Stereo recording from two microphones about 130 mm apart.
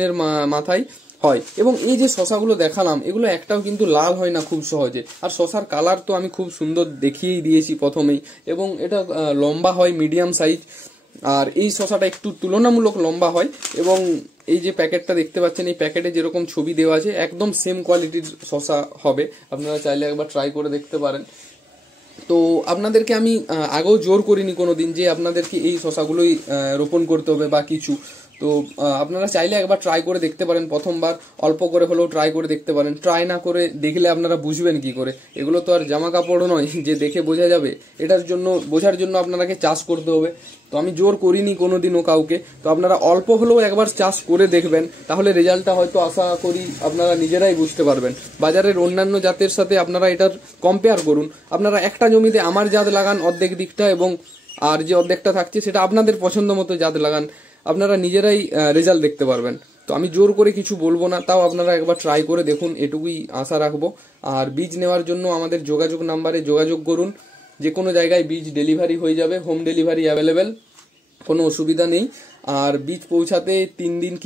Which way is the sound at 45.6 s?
15° left (ahead or behind).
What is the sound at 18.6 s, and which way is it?
Speech, 20° right (ahead or behind).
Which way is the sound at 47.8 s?
Centre (ahead or behind).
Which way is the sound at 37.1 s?
15° right (ahead or behind).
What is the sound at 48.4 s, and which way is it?
A man's voice, 10° right (ahead or behind).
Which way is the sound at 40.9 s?
15° right (ahead or behind).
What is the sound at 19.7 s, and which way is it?
Speech, 5° left (ahead or behind).